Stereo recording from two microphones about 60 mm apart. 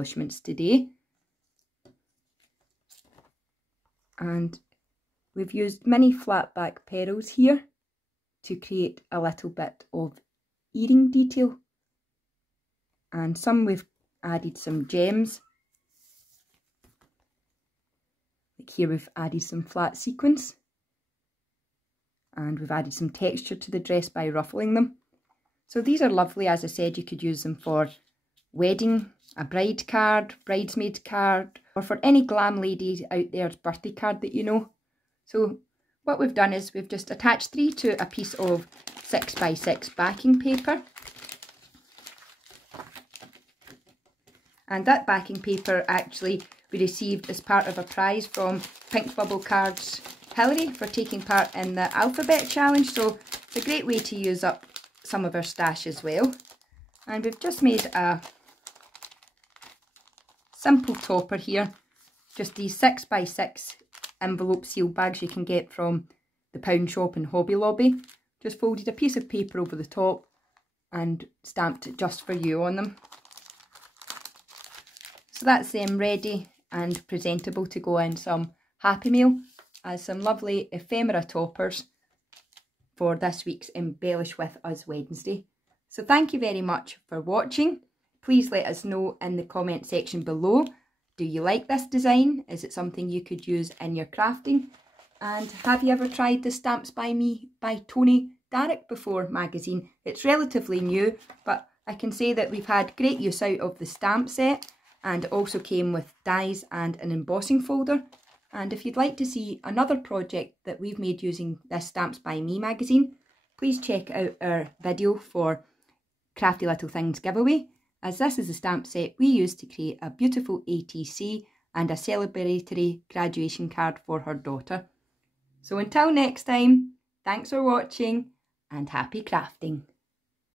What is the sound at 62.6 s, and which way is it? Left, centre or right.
Speech, centre.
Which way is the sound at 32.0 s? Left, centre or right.
Centre.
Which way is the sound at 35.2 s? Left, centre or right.
Centre.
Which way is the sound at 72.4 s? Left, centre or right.
Centre.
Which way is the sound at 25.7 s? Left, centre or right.
Left.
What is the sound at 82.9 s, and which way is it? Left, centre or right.
Speech, centre.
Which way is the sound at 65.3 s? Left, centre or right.
Left.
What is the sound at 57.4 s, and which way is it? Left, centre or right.
Speech, left.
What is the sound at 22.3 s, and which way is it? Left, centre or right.
Speech, left.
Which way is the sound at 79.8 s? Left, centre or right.
Centre.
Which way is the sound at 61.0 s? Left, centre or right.
Centre.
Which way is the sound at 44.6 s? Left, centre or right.
Centre.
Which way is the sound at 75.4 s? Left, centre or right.
Centre.